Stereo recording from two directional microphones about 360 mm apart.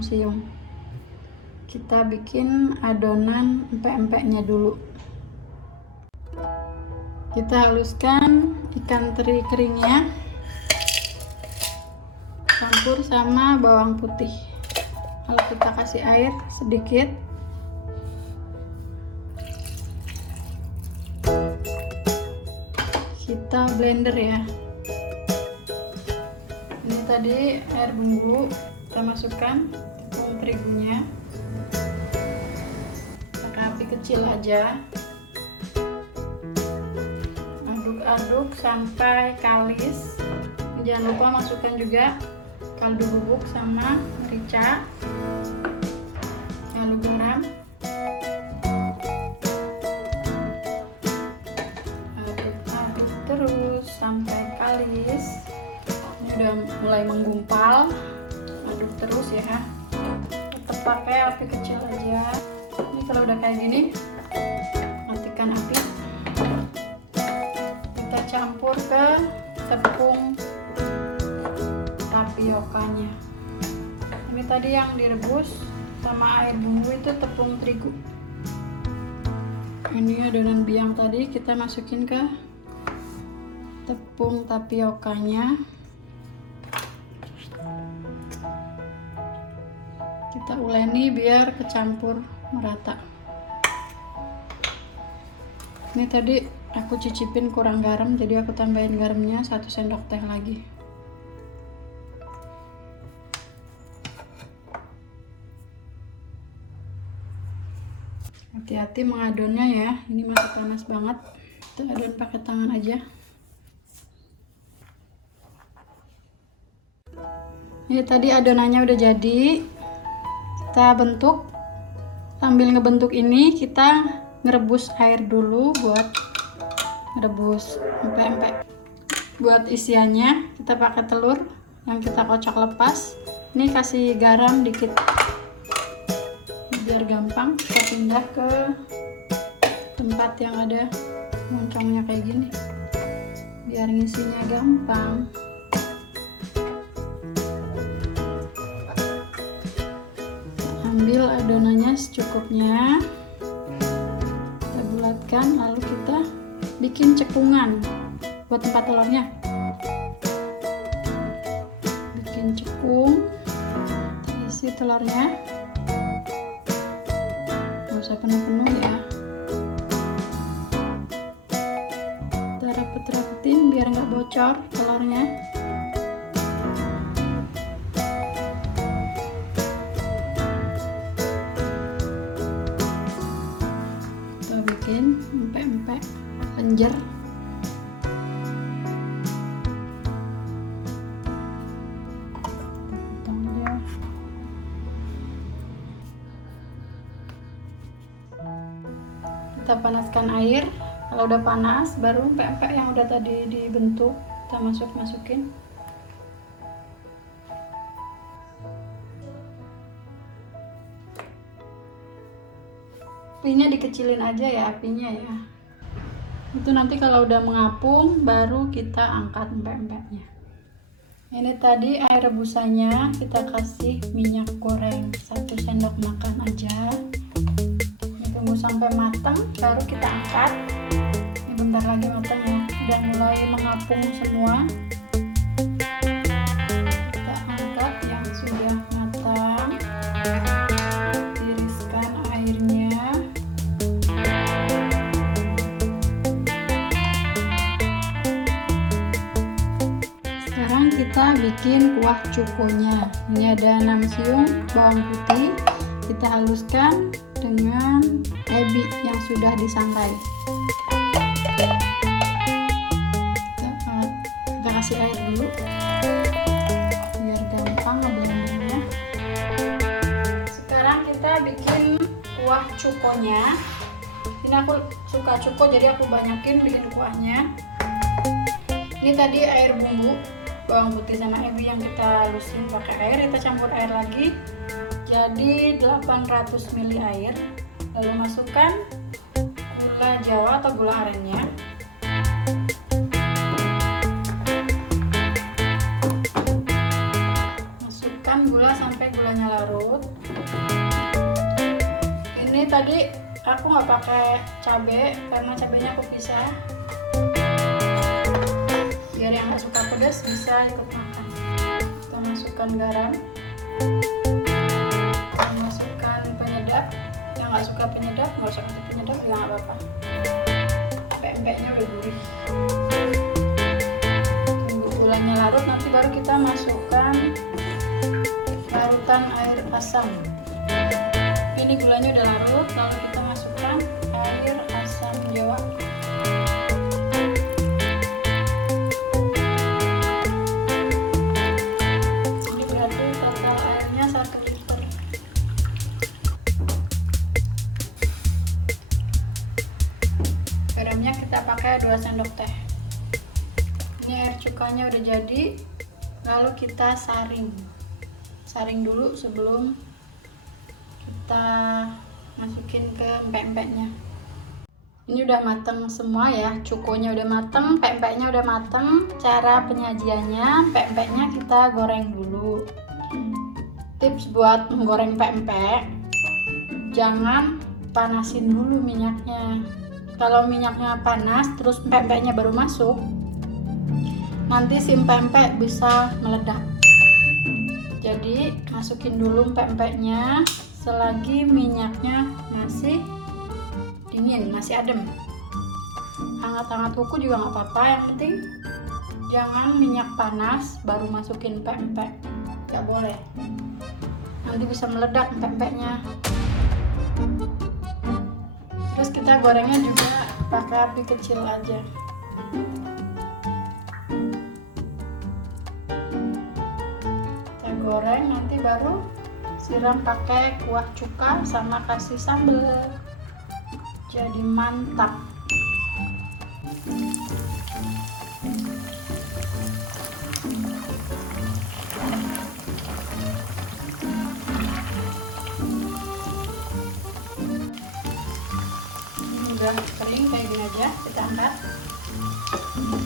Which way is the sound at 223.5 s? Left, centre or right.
Centre.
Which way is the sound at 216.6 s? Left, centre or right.
Centre.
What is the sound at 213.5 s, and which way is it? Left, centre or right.
A woman's voice, centre.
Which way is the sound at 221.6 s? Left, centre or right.
Centre.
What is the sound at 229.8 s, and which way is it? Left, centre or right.
Music, centre.